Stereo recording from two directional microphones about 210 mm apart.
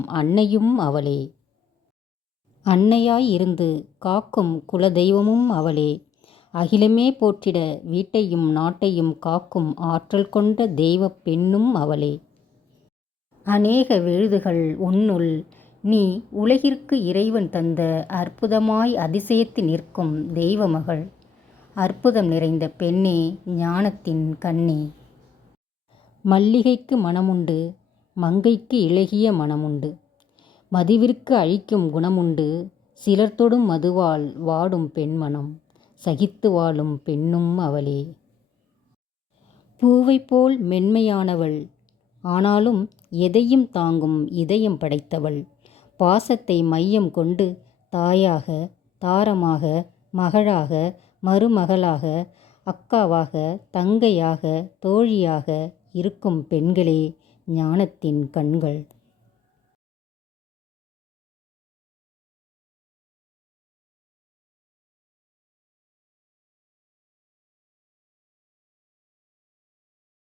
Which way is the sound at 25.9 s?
25° left (ahead or behind).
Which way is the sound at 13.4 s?
10° left (ahead or behind).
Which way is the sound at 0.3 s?
20° left (ahead or behind).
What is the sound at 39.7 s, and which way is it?
Speech, 25° left (ahead or behind).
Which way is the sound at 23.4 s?
10° left (ahead or behind).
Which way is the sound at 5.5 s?
25° left (ahead or behind).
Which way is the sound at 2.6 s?
25° left (ahead or behind).